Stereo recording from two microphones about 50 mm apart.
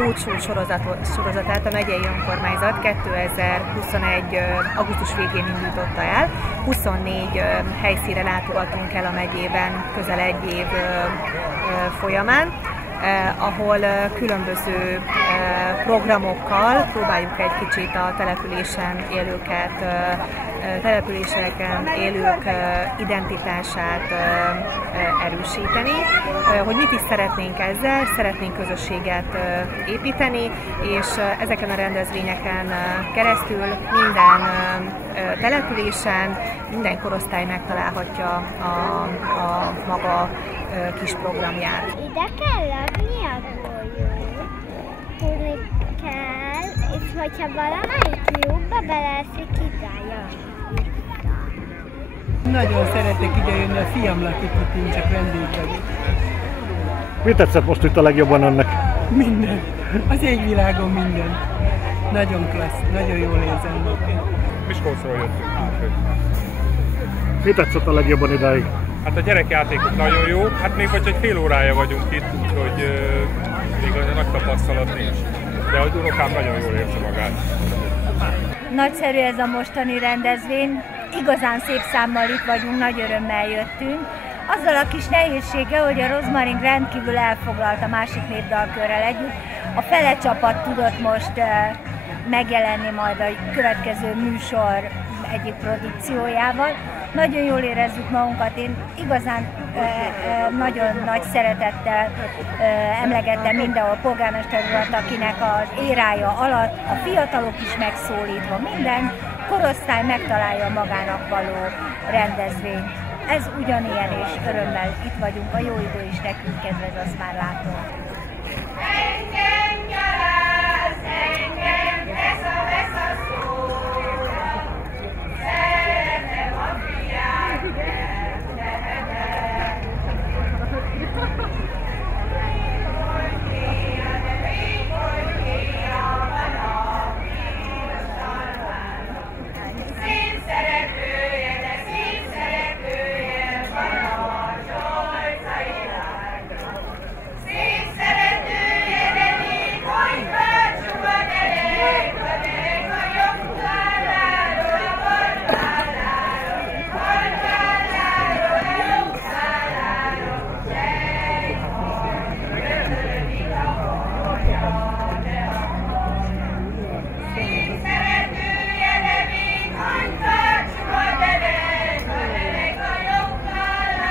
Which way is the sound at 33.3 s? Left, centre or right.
Right.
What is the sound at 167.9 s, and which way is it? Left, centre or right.
Choir, right.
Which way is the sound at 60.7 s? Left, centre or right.
Right.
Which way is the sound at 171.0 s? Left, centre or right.
Right.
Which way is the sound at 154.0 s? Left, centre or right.
Right.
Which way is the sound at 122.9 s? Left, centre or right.
Right.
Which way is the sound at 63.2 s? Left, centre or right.
Right.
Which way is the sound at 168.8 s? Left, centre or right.
Right.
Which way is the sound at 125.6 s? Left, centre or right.
Right.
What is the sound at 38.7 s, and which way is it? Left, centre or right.
Speech, right.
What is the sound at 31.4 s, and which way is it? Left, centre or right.
Speech, right.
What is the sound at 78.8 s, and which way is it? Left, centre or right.
Speech, centre.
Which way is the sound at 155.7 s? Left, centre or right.
Right.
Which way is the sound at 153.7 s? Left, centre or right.
Right.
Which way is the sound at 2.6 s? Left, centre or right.
Centre.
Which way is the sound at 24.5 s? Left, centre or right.
Right.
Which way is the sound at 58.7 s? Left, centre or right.
Right.